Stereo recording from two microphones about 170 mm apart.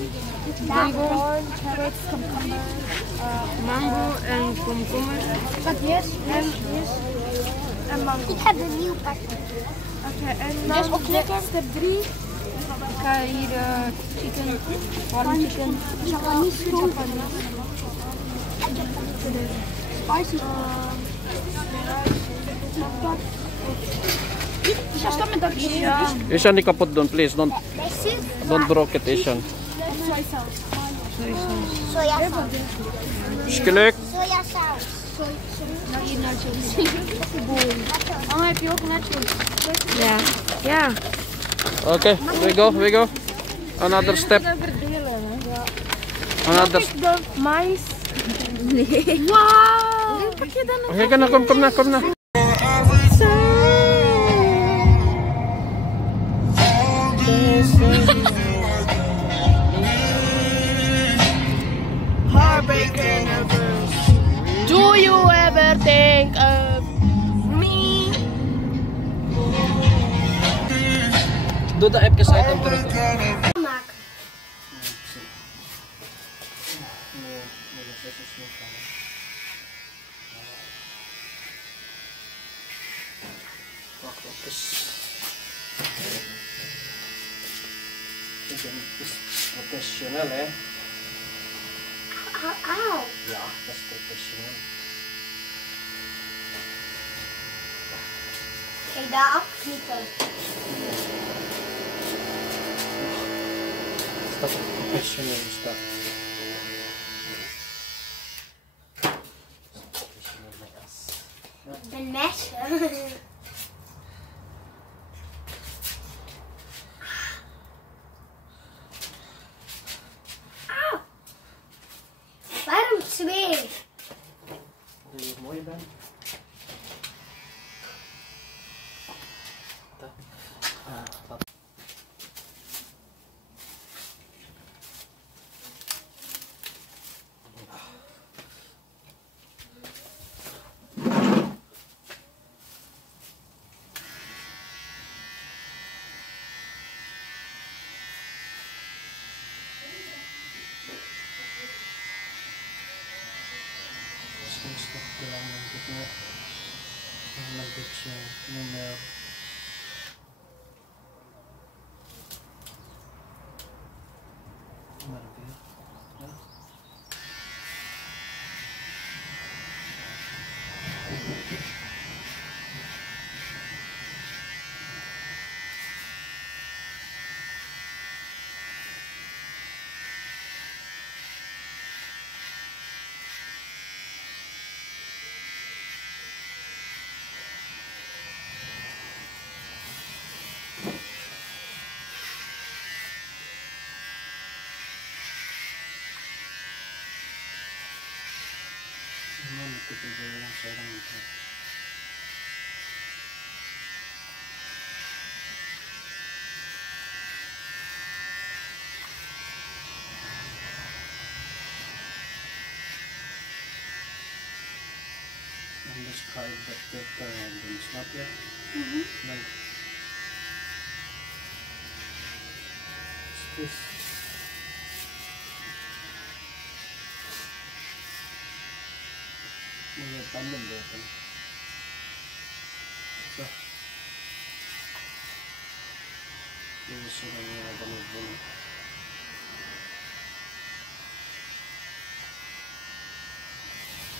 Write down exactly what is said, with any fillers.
Mango, orange, carrots, cucumber, uh, mango and cucumber. But yes, and yes, and mango. Ik heb een nieuw pakje. Oké, en dan op step drie. Ga je hier uh, chicken, warm chicken, Japanese food, spicy. Ishan, di kapot doon, please. Don't, don't broke it, Ishan. Soy sauce. Soy sauce. Soya sauce. Skilek. Soya sauce. Soy sauce. Nachos. Oh, heb je ook nachos? Ja. Ja. Okay, we go, we go. Another step. Another. Mais. Wow. Okay, kom na, kom, kom na, kom na. Do you ever think of me? Doe de app side dan terug. Maak. Wacht even. Dit is professioneel, hè? Auw. Ja, dat is professioneel. Ga je daar afknippen? Dat is professioneel is dat. Een mesje. Waarom twee? Doe je mooi dan? Stop ko lang ng gitna ng nag-get siya numero. Marabir. Yeah. Ito po lang sa lang ito. And this card that the current is not yet. Mm-hmm. Like what's this? May tanong dito. So, hindi siya na mga tanong.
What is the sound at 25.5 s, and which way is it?
Speech, 15° left (ahead or behind).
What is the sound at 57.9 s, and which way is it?
Music, 30° right (ahead or behind).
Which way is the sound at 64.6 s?
40° right (ahead or behind).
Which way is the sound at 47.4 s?
5° right (ahead or behind).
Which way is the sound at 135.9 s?
Centre (ahead or behind).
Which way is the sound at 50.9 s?
10° right (ahead or behind).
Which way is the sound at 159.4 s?
5° right (ahead or behind).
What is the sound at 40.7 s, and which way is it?
Speech, centre (ahead or behind).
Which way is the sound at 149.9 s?
5° right (ahead or behind).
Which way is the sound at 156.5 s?
5° right (ahead or behind).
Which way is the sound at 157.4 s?
5° right (ahead or behind).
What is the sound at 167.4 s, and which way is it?
Electric shaver, centre (ahead or behind).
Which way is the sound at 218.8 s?
5° right (ahead or behind).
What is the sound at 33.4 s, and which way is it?
Speech, centre (ahead or behind).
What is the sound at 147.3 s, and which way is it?
Electric shaver, centre (ahead or behind).